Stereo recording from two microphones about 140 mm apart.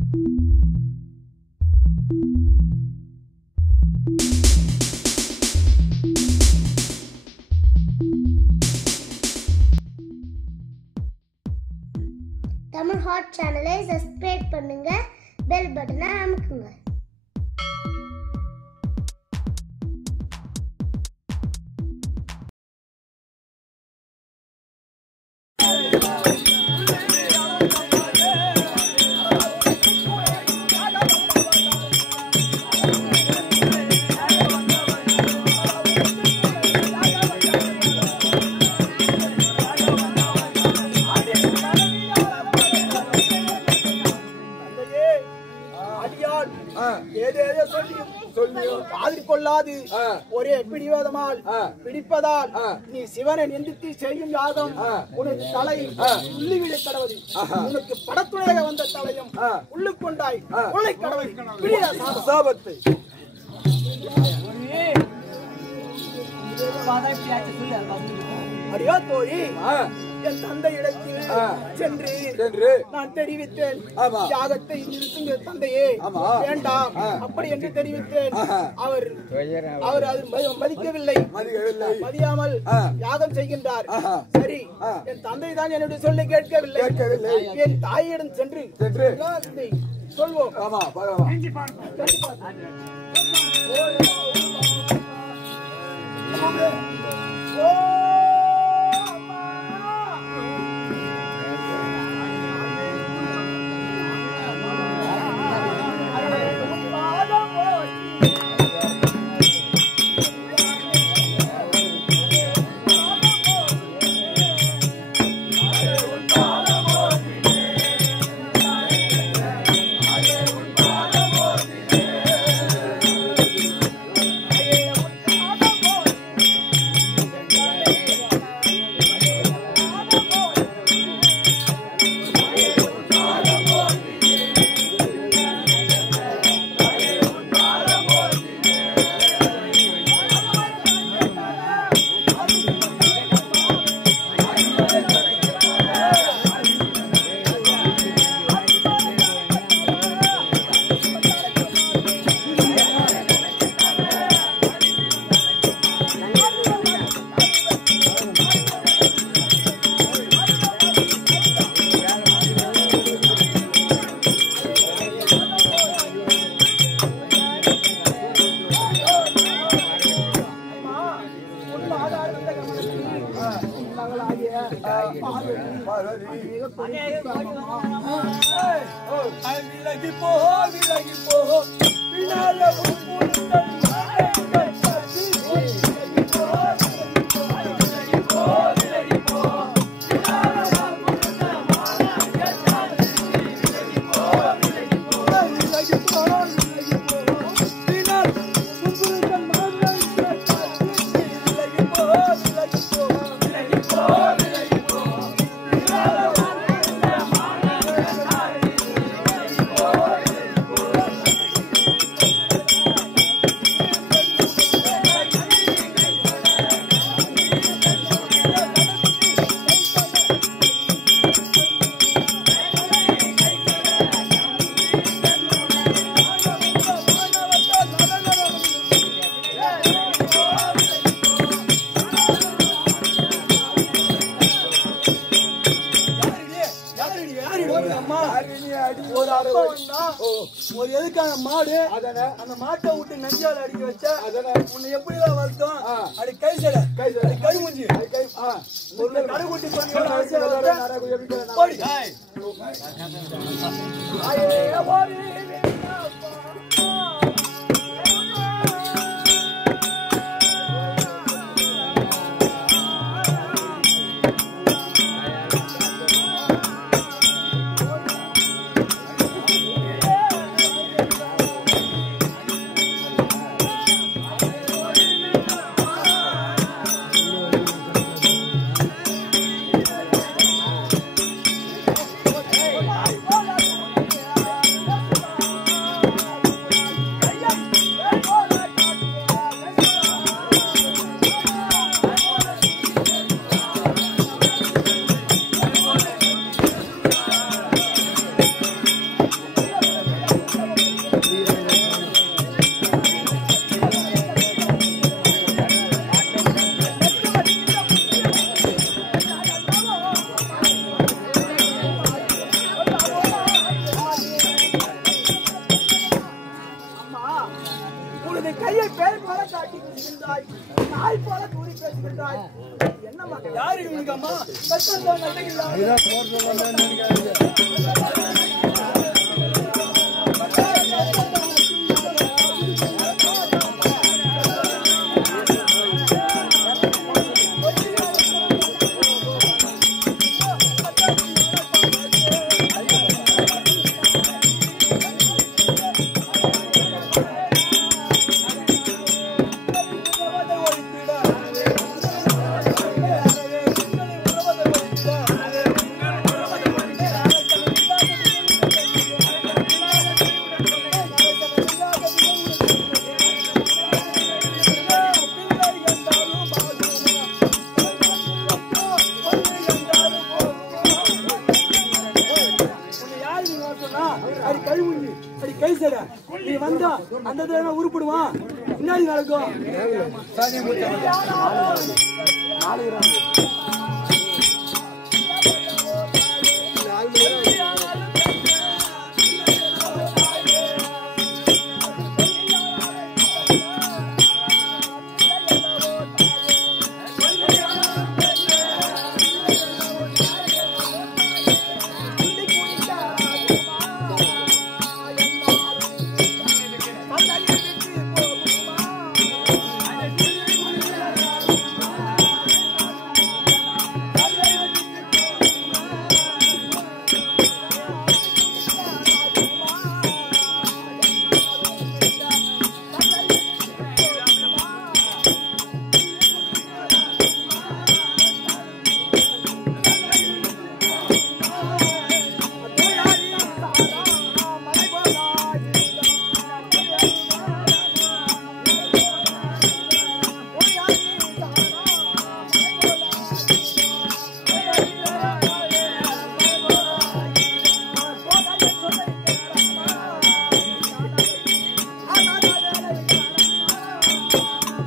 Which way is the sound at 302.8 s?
5° right (ahead or behind).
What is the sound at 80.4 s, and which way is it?
Speech, 15° left (ahead or behind).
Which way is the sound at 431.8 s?
Centre (ahead or behind).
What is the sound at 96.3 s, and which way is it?
Music, 10° right (ahead or behind).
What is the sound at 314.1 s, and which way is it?
Music, 5° right (ahead or behind).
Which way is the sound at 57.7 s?
10° left (ahead or behind).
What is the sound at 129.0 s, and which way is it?
Music, 5° right (ahead or behind).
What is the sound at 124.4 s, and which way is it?
Music, 10° right (ahead or behind).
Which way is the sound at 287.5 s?
Centre (ahead or behind).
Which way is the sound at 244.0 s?
Centre (ahead or behind).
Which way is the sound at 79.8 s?
5° right (ahead or behind).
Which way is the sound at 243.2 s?
10° left (ahead or behind).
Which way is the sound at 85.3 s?
5° right (ahead or behind).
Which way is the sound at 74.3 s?
5° right (ahead or behind).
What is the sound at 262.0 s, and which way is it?
Music, centre (ahead or behind).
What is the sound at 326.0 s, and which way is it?
Music, 5° right (ahead or behind).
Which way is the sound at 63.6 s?
Centre (ahead or behind).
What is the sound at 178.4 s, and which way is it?
Speech, 5° left (ahead or behind).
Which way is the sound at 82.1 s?
10° right (ahead or behind).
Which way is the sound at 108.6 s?
Centre (ahead or behind).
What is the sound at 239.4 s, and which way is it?
Speech, 25° left (ahead or behind).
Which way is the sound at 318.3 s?
15° right (ahead or behind).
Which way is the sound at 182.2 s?
10° right (ahead or behind).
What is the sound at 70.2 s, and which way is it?
A man's voice, 10° right (ahead or behind).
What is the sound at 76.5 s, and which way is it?
Speech, 5° right (ahead or behind).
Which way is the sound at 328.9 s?
10° right (ahead or behind).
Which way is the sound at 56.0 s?
Centre (ahead or behind).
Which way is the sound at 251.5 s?
Centre (ahead or behind).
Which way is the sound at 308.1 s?
Centre (ahead or behind).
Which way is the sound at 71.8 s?
10° right (ahead or behind).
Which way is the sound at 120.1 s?
Centre (ahead or behind).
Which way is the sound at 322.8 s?
Centre (ahead or behind).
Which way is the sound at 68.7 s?
5° right (ahead or behind).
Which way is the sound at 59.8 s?
10° left (ahead or behind).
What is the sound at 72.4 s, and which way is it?
Speech, 15° left (ahead or behind).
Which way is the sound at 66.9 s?
40° right (ahead or behind).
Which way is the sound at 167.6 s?
5° right (ahead or behind).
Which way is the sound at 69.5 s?
15° left (ahead or behind).